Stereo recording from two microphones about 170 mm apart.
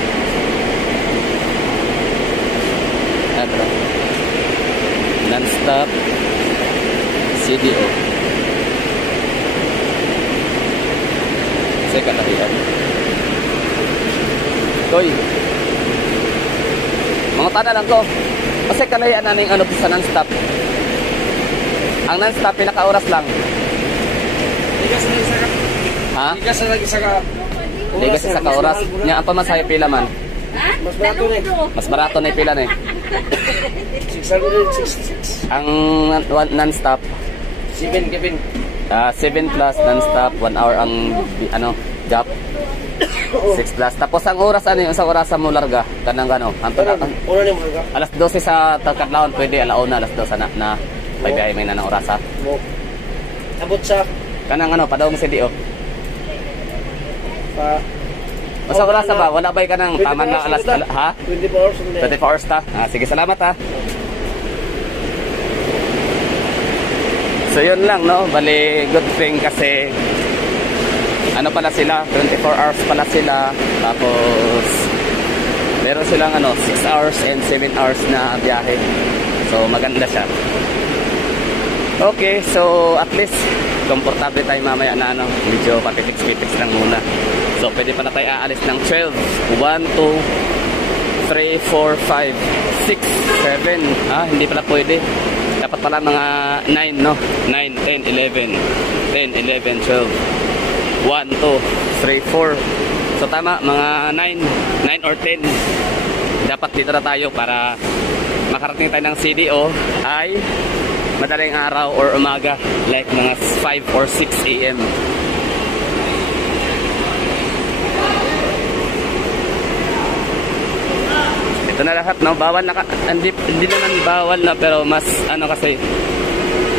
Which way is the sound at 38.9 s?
30° left (ahead or behind).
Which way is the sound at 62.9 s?
45° left (ahead or behind).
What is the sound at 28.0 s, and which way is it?
Speech, 30° left (ahead or behind).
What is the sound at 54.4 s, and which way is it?
A man's voice, 35° left (ahead or behind).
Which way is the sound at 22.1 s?
25° left (ahead or behind).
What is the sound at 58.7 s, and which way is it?
A man's voice, 30° left (ahead or behind).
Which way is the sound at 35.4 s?
30° left (ahead or behind).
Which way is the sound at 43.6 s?
20° left (ahead or behind).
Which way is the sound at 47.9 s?
30° left (ahead or behind).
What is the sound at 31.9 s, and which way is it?
Speech, 35° left (ahead or behind).